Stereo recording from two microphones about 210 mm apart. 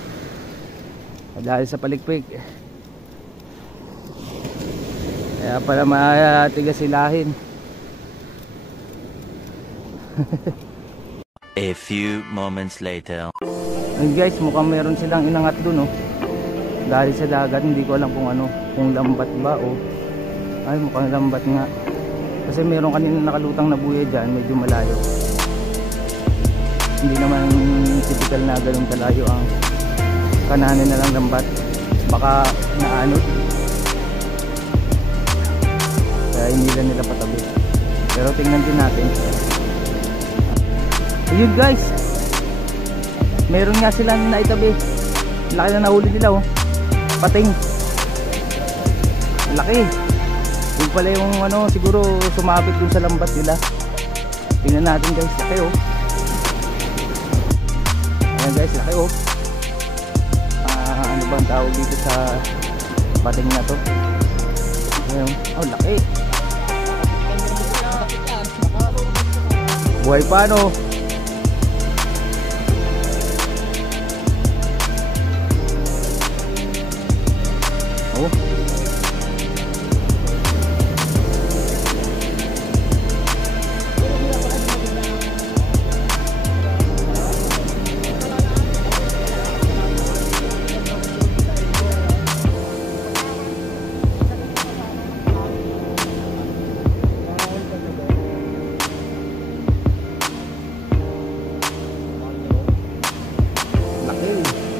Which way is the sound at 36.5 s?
Centre (ahead or behind).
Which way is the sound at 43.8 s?
15° right (ahead or behind).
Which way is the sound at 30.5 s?
15° right (ahead or behind).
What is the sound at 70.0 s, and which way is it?
Music, 15° right (ahead or behind).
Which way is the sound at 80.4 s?
Centre (ahead or behind).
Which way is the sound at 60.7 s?
Centre (ahead or behind).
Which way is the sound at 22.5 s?
15° right (ahead or behind).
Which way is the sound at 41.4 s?
10° right (ahead or behind).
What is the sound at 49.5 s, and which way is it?
Music, 15° right (ahead or behind).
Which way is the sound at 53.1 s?
Centre (ahead or behind).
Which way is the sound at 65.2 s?
Centre (ahead or behind).